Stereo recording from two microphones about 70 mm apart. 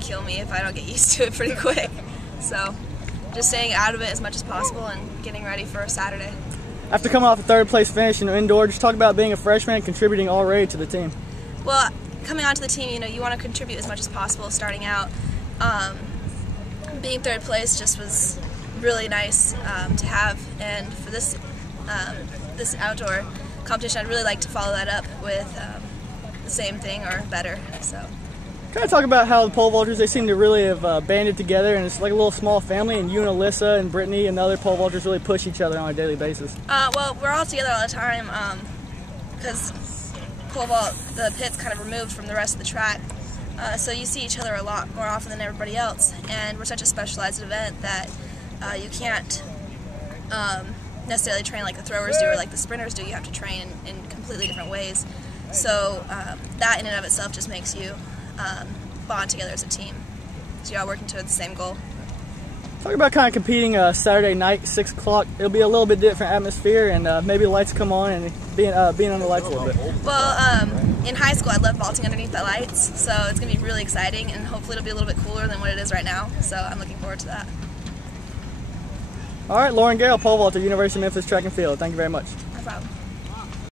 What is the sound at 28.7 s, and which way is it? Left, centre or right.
Speech, right.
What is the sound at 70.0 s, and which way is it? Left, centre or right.
Speech, centre.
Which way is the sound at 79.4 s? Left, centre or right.
Right.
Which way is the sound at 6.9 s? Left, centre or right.
Right.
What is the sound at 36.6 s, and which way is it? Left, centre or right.
Speech, centre.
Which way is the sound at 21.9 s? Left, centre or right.
Centre.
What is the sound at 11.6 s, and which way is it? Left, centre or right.
Speech, centre.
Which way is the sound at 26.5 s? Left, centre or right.
Centre.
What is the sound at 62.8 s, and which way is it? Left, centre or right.
Speech, right.